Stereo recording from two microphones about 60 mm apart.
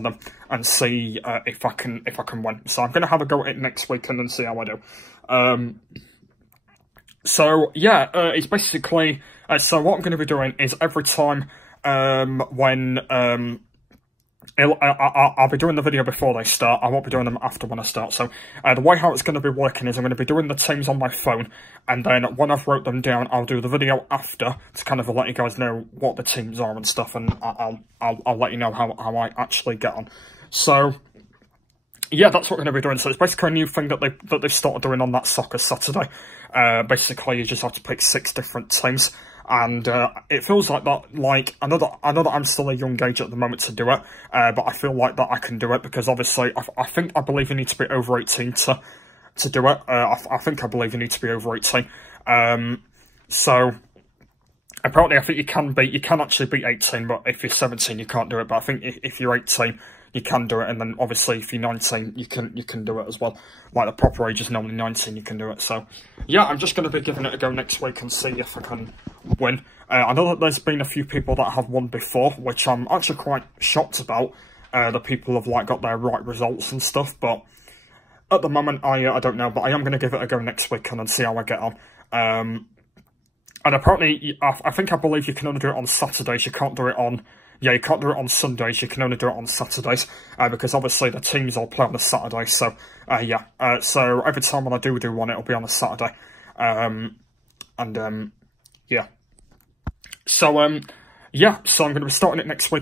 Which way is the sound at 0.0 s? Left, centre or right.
Left.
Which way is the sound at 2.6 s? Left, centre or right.
Left.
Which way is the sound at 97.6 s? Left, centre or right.
Left.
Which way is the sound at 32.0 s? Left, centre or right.
Left.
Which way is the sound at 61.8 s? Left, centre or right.
Left.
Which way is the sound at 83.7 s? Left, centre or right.
Left.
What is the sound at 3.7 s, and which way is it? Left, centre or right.
Speech, left.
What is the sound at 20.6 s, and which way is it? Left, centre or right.
Speech, left.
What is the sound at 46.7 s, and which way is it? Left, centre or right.
Speech, left.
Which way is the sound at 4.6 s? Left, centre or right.
Left.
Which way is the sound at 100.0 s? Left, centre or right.
Left.